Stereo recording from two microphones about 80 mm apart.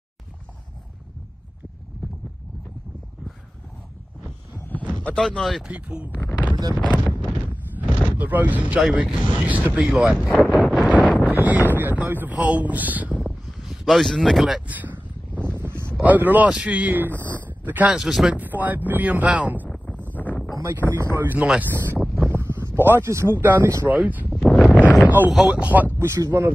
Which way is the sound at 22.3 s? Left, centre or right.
Right.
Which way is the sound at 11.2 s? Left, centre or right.
Right.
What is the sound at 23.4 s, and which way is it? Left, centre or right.
Speech, right.